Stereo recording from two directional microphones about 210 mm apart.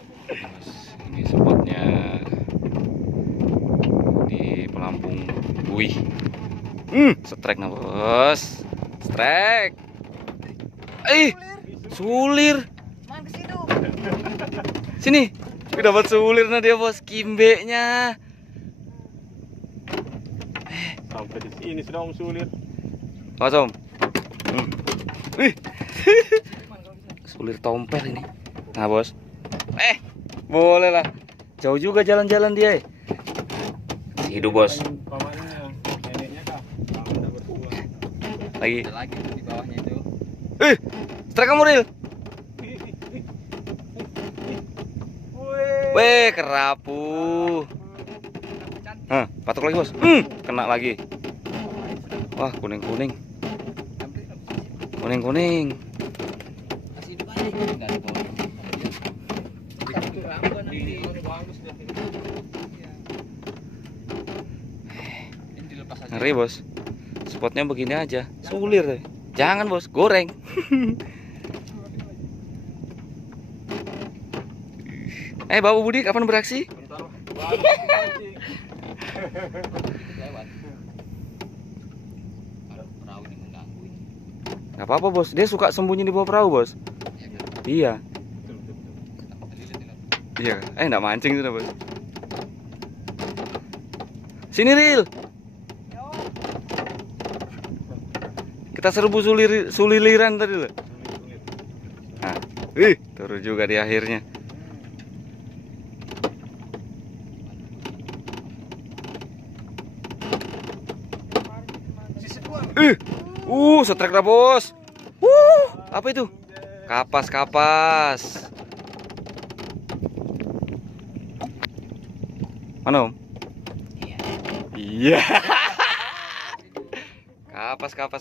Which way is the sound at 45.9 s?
Centre (ahead or behind).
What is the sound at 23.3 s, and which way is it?
Door, 5° left (ahead or behind).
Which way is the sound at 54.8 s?
Centre (ahead or behind).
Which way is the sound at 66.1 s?
Centre (ahead or behind).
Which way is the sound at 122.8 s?
15° left (ahead or behind).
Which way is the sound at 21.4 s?
Centre (ahead or behind).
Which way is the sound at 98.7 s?
10° left (ahead or behind).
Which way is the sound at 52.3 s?
5° left (ahead or behind).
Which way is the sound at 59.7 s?
40° left (ahead or behind).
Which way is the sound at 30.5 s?
15° left (ahead or behind).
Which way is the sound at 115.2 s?
10° left (ahead or behind).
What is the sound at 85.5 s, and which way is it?
A man's voice, 15° left (ahead or behind).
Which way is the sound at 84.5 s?
15° left (ahead or behind).